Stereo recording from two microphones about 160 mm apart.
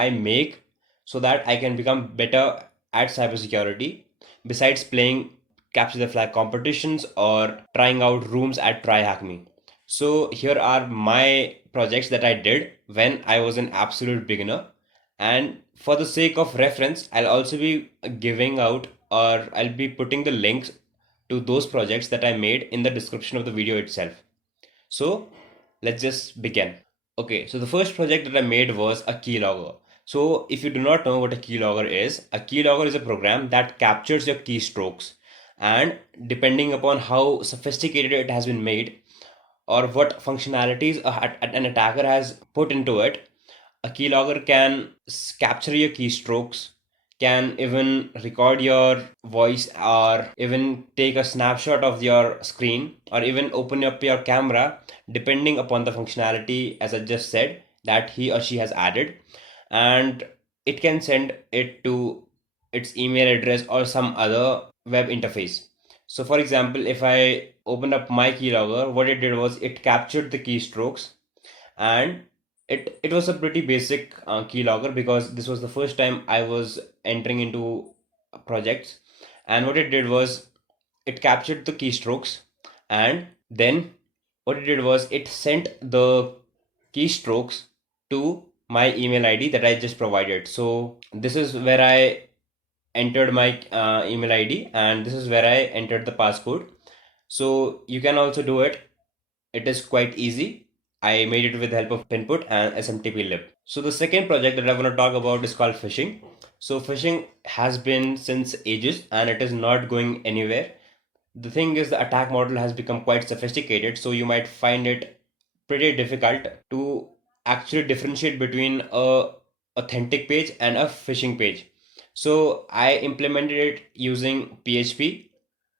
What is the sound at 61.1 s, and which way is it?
Speech, 40° right (ahead or behind).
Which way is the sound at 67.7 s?
35° right (ahead or behind).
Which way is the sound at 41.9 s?
40° right (ahead or behind).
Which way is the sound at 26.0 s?
45° right (ahead or behind).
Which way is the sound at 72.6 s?
35° right (ahead or behind).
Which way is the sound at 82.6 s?
45° right (ahead or behind).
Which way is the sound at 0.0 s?
40° right (ahead or behind).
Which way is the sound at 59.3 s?
40° right (ahead or behind).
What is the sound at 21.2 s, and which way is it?
Speech, 40° right (ahead or behind).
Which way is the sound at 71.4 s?
40° right (ahead or behind).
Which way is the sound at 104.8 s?
45° right (ahead or behind).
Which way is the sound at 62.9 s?
45° right (ahead or behind).